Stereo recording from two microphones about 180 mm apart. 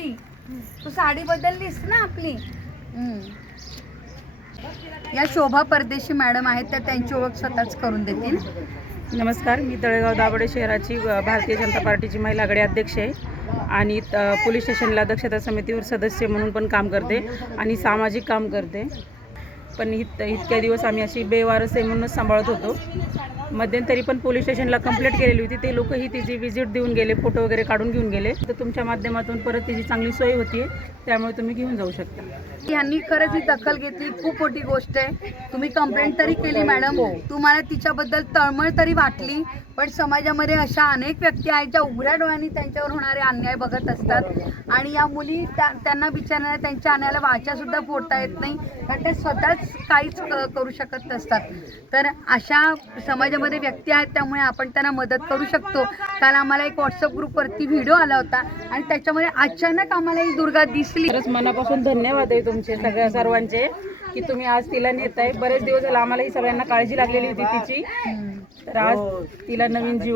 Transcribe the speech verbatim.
तू साडी बदललीस ना आपली. या शोभा परदेशी मॅडम आहेत त्या त्यांची ओळख स्वतःच करून देतील. नमस्कार, मी तळेगाव दाभाडे शहराची भारतीय जनता पार्टीची महिला आघाडी अध्यक्ष आहे आणि पोलीस स्टेशनला दक्षता समितीवर सदस्य म्हणून पण काम करते आणि सामाजिक काम करते. पण इत इतक्या दिवस आम्ही अशी बेवारस आहे म्हणूनच सांभाळत होतो. मध्यंतरी पण पोलीस स्टेशनला कंप्लेंट केलेली होती. ते लोकही तिची व्हिजिट देऊन गेले, फोटो वगैरे काढून घेऊन गेले. तर तुमच्या माध्यमातून परत तिची चांगली सोय होती, त्यामुळे तुम्ही घेऊन जाऊ शकता. यांनी खरंच ही दखल घेतली, खूप मोठी गोष्ट आहे. तुम्ही कंप्लेंट तरी केली मॅडम, तुम्हाला तिच्याबद्दल तळमळ तरी वाटली. पण समाजामध्ये अशा अनेक व्यक्ती आहेत ज्या उघड्या डोळ्यांनी त्यांच्यावर होणारे अन्याय बघत असतात आणि या मुली त्या त्यांना बिचारणाऱ्या त्यांच्या अन्यायाला वाचासुद्धा फोडता येत नाही, कारण ते स्वतःच काहीच करू शकत नसतात. तर अशा समाजामध्ये व्यक्ती आहेत, त्यामुळे आपण त्यांना मदत करू शकतो. काल आम्हाला एक व्हॉट्सअप ग्रुपवरती व्हिडिओ आला होता आणि त्याच्यामध्ये अचानक आम्हाला ही दुर्गा दिसली. खरंच मनापासून धन्यवाद आहे तुमचे सगळ्या सर्वांचे की तुम्ही आज तिला नेताय. बरेच दिवस झाला आम्हाला ही सगळ्यांना काळजी लागलेली होती तिची, तर आज तिला नवीन जीव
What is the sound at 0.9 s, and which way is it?
A woman's voice, 15° left (ahead or behind).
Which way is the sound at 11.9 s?
Centre (ahead or behind).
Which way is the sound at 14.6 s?
15° left (ahead or behind).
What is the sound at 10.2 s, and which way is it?
A woman's voice, 10° left (ahead or behind).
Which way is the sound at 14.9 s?
Centre (ahead or behind).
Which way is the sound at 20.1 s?
5° right (ahead or behind).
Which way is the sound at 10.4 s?
Centre (ahead or behind).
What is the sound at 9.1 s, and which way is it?
A man's voice, 10° right (ahead or behind).